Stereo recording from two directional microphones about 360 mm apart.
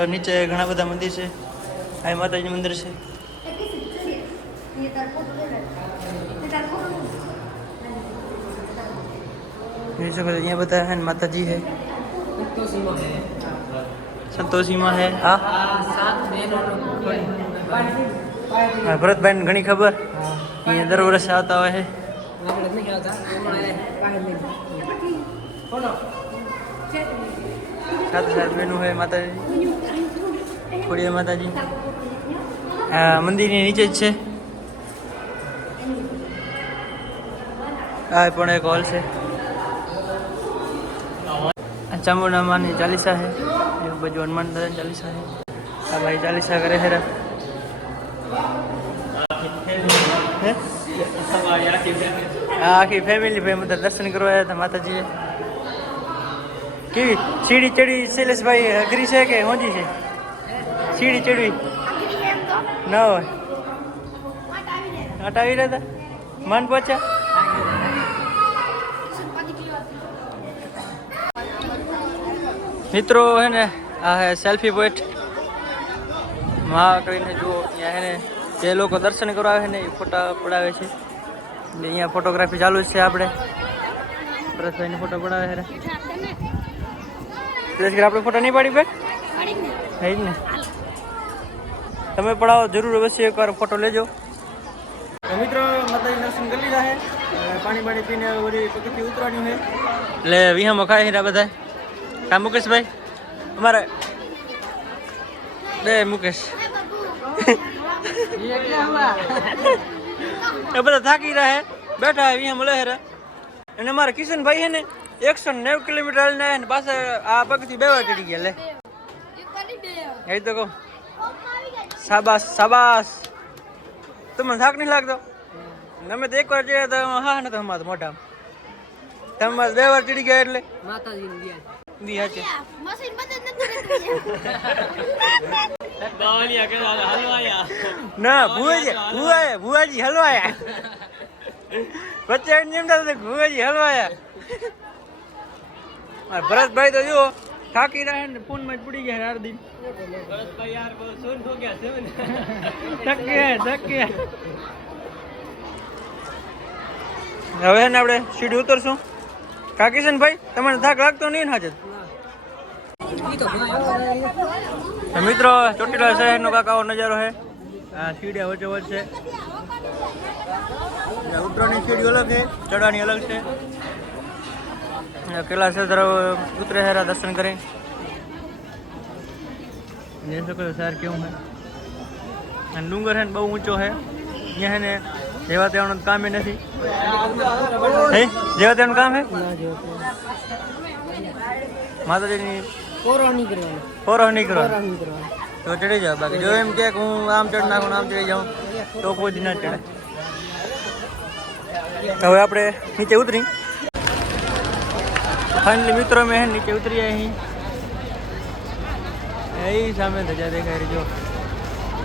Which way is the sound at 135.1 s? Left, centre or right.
Centre.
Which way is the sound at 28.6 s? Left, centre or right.
Centre.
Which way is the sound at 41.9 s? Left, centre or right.
Centre.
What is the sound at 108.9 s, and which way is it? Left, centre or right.
A man's voice, centre.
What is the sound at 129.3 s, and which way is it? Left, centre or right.
A man's voice, centre.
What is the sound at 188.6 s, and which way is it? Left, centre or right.
Speech, centre.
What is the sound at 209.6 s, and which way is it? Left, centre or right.
Speech, centre.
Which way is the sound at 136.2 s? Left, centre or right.
Left.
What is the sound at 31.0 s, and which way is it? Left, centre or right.
Speech, centre.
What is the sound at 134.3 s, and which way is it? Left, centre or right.
Speech, left.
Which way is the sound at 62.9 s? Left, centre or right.
Centre.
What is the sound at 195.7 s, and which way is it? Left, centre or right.
Speech, centre.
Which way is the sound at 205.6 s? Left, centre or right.
Centre.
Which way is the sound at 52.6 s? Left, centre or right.
Centre.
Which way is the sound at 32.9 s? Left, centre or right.
Centre.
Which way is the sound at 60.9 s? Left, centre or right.
Centre.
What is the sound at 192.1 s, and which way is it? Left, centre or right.
Speech, centre.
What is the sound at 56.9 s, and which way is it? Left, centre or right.
Speech, centre.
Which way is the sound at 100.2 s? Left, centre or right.
Centre.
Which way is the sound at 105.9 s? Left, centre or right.
Centre.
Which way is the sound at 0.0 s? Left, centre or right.
Centre.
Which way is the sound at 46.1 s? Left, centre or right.
Centre.